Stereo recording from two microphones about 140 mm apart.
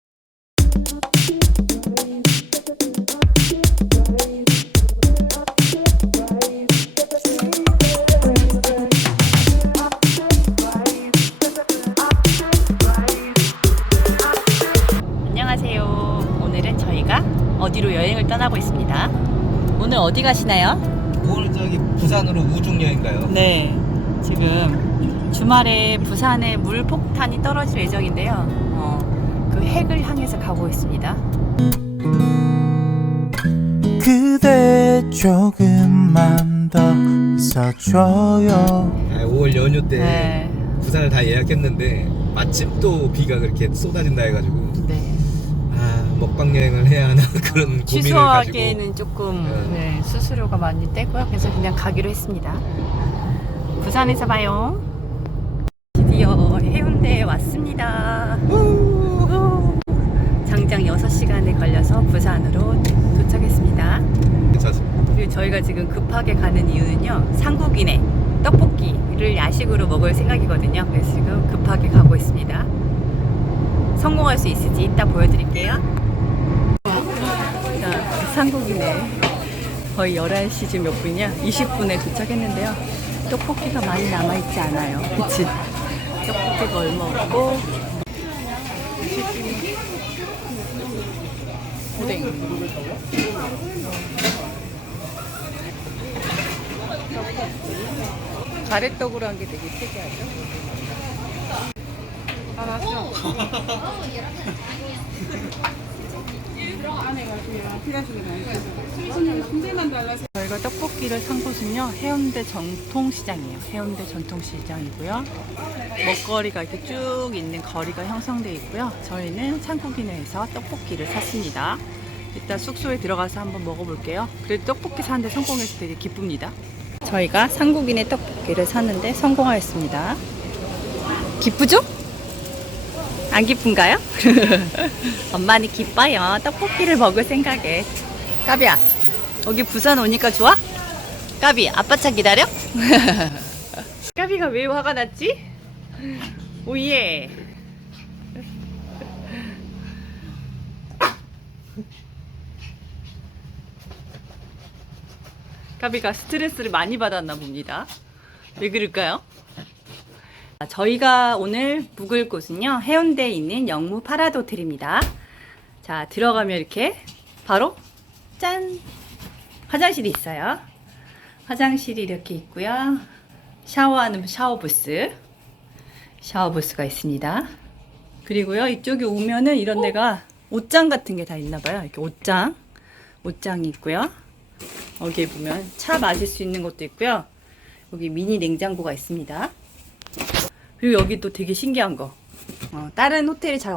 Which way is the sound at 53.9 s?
10° right (ahead or behind).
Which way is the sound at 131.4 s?
25° right (ahead or behind).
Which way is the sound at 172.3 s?
5° left (ahead or behind).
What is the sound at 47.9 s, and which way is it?
Speech, 10° right (ahead or behind).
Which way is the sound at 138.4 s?
20° right (ahead or behind).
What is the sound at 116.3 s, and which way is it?
Speech, centre (ahead or behind).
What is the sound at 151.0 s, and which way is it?
Dog, 15° right (ahead or behind).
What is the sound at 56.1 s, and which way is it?
Vehicle, 5° right (ahead or behind).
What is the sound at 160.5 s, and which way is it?
Speech, 5° left (ahead or behind).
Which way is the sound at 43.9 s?
90° right.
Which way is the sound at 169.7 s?
10° left (ahead or behind).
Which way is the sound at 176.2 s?
5° left (ahead or behind).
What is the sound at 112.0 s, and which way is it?
Speech, 5° right (ahead or behind).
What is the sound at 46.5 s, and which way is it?
Speech, 90° right.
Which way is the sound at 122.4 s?
5° right (ahead or behind).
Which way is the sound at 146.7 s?
10° right (ahead or behind).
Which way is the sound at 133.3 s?
5° right (ahead or behind).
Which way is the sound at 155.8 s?
5° right (ahead or behind).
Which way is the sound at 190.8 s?
10° right (ahead or behind).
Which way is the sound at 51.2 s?
15° right (ahead or behind).